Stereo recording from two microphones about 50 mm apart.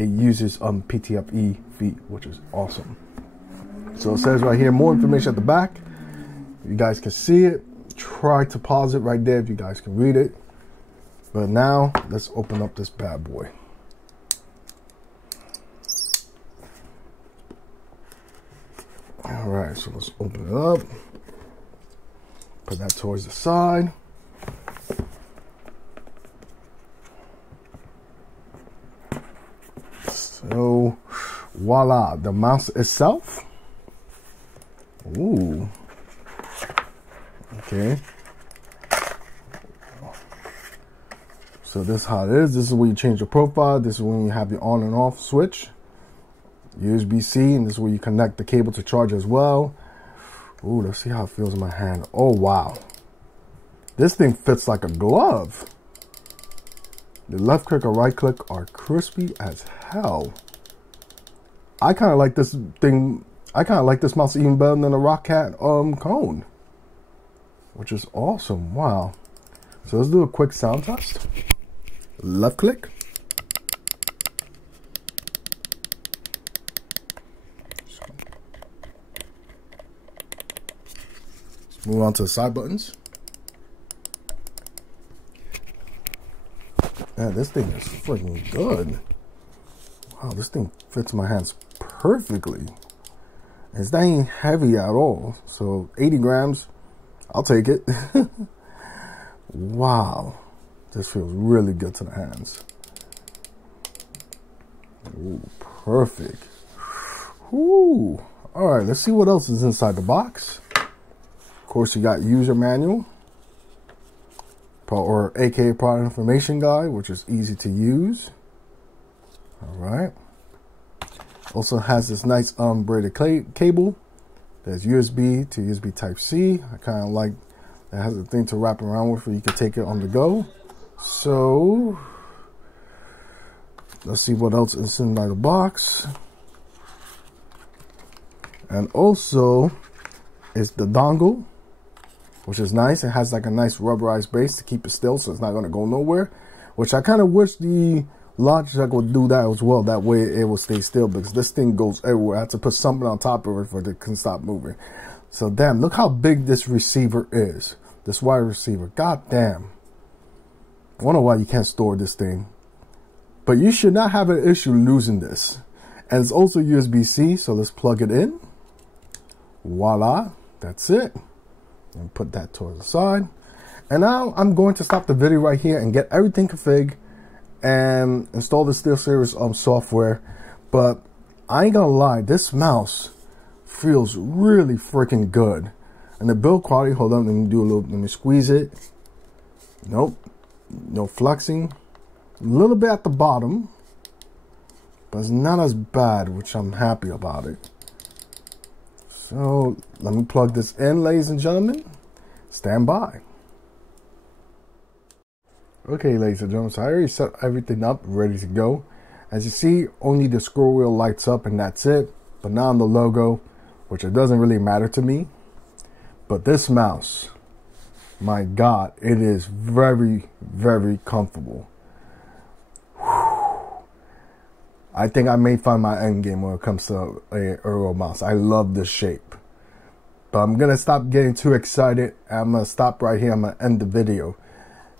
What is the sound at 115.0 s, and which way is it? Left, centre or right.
Speech, left.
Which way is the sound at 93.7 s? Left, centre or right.
Left.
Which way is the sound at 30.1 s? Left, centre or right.
Left.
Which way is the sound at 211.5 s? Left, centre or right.
Left.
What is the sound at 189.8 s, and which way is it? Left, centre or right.
Speech, left.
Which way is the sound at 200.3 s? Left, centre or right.
Left.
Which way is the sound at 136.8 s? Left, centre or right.
Right.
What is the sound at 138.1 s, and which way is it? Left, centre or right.
Computer keyboard, right.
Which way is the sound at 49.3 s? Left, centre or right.
Left.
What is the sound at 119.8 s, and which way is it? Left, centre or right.
Speech, left.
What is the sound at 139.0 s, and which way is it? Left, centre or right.
Speech, left.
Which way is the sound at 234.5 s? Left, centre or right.
Left.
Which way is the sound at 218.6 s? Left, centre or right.
Left.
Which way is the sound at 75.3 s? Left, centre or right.
Right.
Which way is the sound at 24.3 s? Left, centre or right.
Right.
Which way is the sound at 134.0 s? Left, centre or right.
Left.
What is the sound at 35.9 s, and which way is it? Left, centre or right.
Dog, right.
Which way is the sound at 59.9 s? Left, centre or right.
Right.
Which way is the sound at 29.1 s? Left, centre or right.
Right.